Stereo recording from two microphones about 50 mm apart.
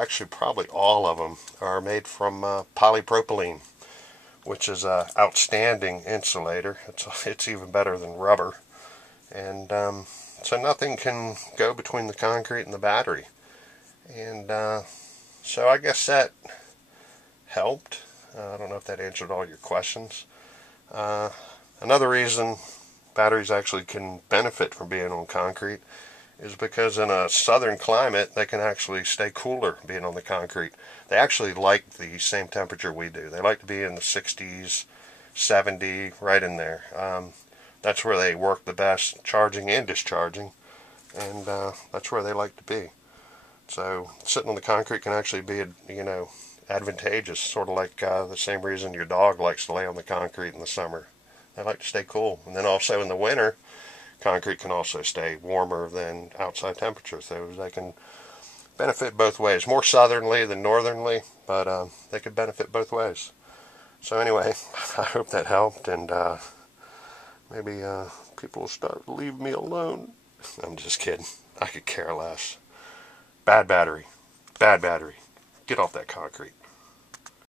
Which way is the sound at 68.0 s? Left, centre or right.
Centre.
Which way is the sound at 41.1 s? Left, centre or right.
Centre.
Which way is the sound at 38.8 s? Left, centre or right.
Left.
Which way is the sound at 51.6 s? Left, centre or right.
Left.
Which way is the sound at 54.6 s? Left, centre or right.
Centre.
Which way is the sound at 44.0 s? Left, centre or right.
Centre.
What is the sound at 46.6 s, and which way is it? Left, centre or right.
Speech, left.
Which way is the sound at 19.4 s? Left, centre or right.
Left.